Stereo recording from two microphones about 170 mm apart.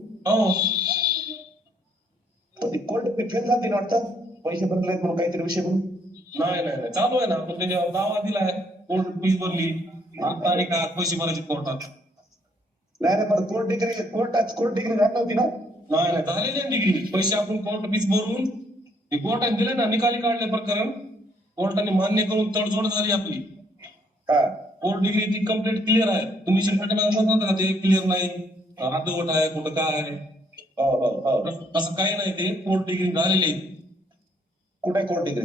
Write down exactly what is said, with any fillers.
कोर्टात ते फेल झाले वाटतं, पैसे भरले नाहीत म्हणून काहीतरी विषय म्हणून. नाही नाही नाही चालू आहे ना, आपण त्याच्यावर दावा दिलाय, कोर्ट फी भरली आता आणि का पैसे भरायचे कोर्टात. नाही नाही पण कोर्ट डिग्री कोर्टात कोर्ट डिग्री झाली नव्हती ना. नाही नाही झालेली आहे डिग्री, पैसे आपण कोर्ट फीस भरून ते कोर्टाने दिले ना, निकाली काढले प्रकरण, कोर्टाने मान्य करून तडजोड झाली आपली. कोर्ट डिग्री ती कम्प्लीट क्लिअर आहे. तुम्ही शिक्षण ते क्लिअर नाही, अर्धवट आहे, कुठं काय आहे, असं काही नाही. ते कोर्ट डिग्री झालेली आहे. कुठे कोर्ट डिग्री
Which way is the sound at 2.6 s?
20° right (ahead or behind).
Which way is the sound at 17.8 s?
25° right (ahead or behind).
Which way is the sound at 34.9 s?
25° right (ahead or behind).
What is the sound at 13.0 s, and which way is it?
A man's voice, 20° right (ahead or behind).